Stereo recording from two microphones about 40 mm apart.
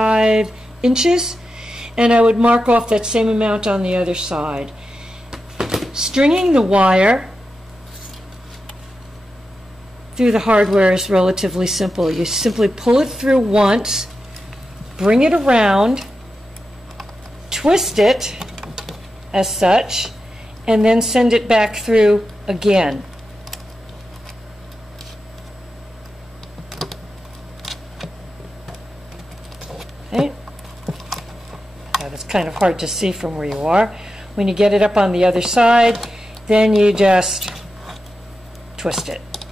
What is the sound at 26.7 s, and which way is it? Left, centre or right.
Typing, centre.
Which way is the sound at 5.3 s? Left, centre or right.
Centre.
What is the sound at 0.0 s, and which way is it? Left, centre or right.
Speech, right.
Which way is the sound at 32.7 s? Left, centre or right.
Centre.